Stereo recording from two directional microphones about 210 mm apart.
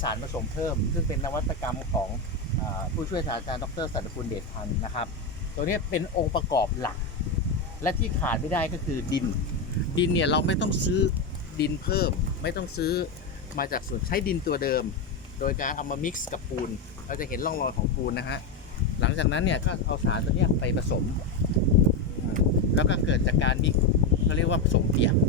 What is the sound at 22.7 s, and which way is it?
Speech, 60° left (ahead or behind).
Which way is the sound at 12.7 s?
50° left (ahead or behind).